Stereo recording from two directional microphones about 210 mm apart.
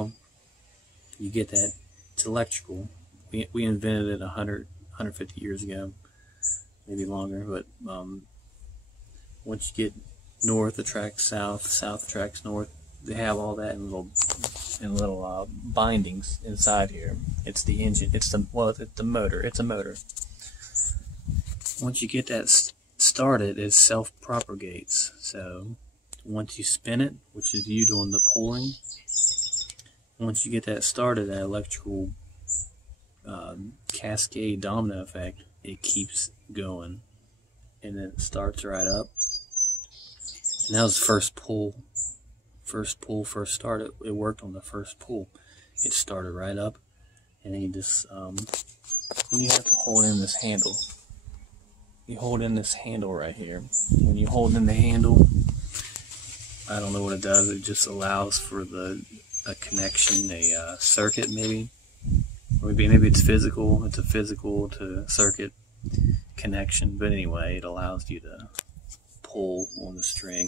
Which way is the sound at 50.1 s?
20° right (ahead or behind).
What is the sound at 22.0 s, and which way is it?
Speech, 5° right (ahead or behind).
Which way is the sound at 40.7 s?
Centre (ahead or behind).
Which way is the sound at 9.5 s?
10° left (ahead or behind).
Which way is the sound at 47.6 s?
5° left (ahead or behind).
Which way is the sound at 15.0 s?
15° right (ahead or behind).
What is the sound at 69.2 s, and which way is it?
Speech, centre (ahead or behind).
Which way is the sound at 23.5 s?
5° left (ahead or behind).